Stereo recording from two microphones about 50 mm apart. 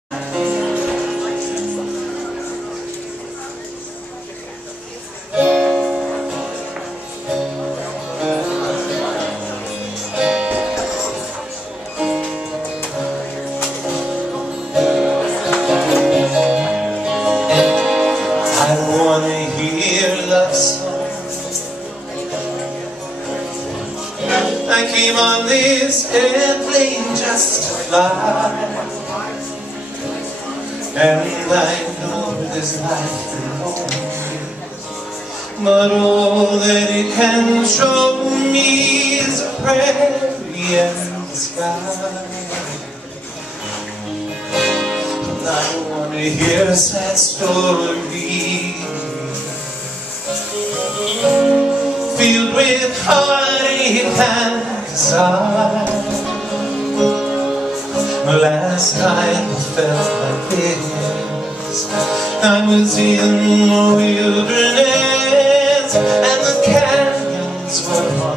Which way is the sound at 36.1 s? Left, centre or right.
Centre.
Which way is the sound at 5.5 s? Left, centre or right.
Centre.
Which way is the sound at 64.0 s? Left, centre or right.
Centre.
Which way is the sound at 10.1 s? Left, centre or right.
Centre.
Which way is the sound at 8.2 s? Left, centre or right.
Centre.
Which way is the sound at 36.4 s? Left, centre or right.
Centre.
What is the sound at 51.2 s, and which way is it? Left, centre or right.
Music, centre.